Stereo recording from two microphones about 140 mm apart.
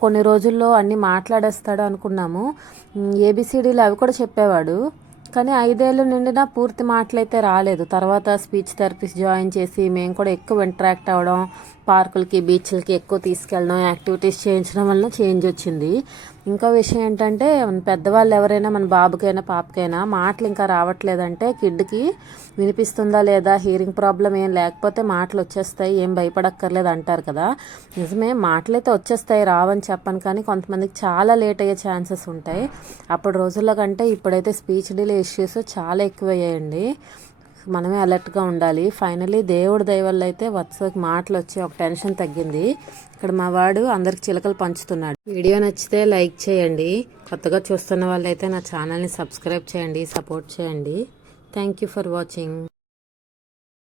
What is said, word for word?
కొన్ని రోజుల్లో అన్నీ మాట్లాడేస్తాడు అనుకున్నాము. ఏబిసిడీలు అవి కూడా చెప్పేవాడు, కానీ ఐదేళ్ళు నిండినా పూర్తి మాటలైతే రాలేదు. తర్వాత స్పీచ్ థెరపిస్ట్ జాయిన్ చేసి మేము కూడా ఎక్కువ ఇంటరాక్ట్ అవ్వడం, పార్కులకి బీచ్లకి ఎక్కువ తీసుకెళ్ళడం, యాక్టివిటీస్ చేయించడం వల్ల చేంజ్ వచ్చింది. ఇంకో విషయం ఏంటంటే పెద్దవాళ్ళు ఎవరైనా మన బాబుకైనా పాపకైనా మాటలు ఇంకా రావట్లేదంటే కిడ్కి వినిపిస్తుందా లేదా, హీరింగ్ ప్రాబ్లం ఏం లేకపోతే మాటలు వచ్చేస్తాయి, ఏం భయపడక్కర్లేదు అంటారు కదా. నిజమే, మాటలైతే వచ్చేస్తాయి, రావని చెప్పను, కానీ కొంతమందికి చాలా లేట్ అయ్యే ఛాన్సెస్ ఉంటాయి. అప్పటి రోజుల్లో కంటే ఇప్పుడైతే స్పీచ్ డిలే ఇష్యూస్ చాలా ఎక్కువయ్యాయండి. మనమే అలర్ట్గా ఉండాలి. ఫైనలీ దేవుడి దయ వల్ల అయితే వత్సకి మాటలు వచ్చి ఒక టెన్షన్ తగ్గింది. ఇక్కడ మా వాడు అందరికి చిలకలు పంచుతున్నాడు. వీడియో నచ్చితే లైక్ చేయండి. కొత్తగా చూస్తున్న వాళ్ళైతే నా ఛానల్ని సబ్స్క్రైబ్ చేయండి, సపోర్ట్ చేయండి. Thank you for watching.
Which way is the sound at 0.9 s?
25° right (ahead or behind).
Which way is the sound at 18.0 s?
25° right (ahead or behind).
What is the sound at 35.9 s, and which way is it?
A woman's voice, 30° right (ahead or behind).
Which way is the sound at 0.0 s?
40° right (ahead or behind).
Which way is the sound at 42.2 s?
30° right (ahead or behind).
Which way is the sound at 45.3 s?
35° right (ahead or behind).